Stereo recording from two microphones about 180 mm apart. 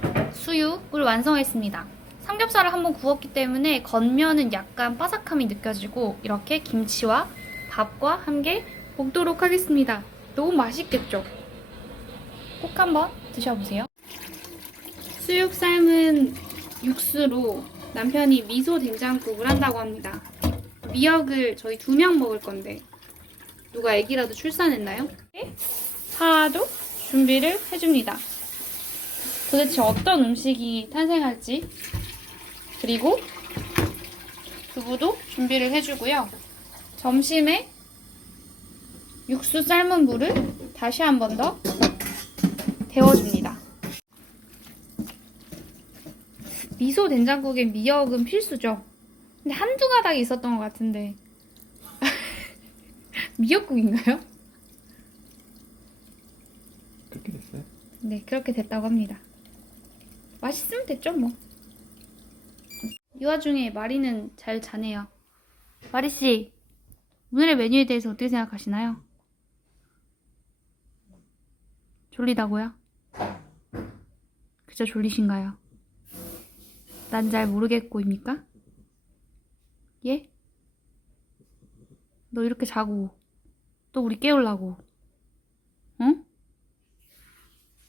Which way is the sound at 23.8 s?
Centre (ahead or behind).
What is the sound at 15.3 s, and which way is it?
A woman's voice, centre (ahead or behind).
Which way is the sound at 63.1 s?
Centre (ahead or behind).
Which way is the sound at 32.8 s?
Centre (ahead or behind).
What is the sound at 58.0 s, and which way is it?
Speech, 5° left (ahead or behind).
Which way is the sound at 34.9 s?
Centre (ahead or behind).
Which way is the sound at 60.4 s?
5° left (ahead or behind).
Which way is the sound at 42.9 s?
Centre (ahead or behind).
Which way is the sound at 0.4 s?
Centre (ahead or behind).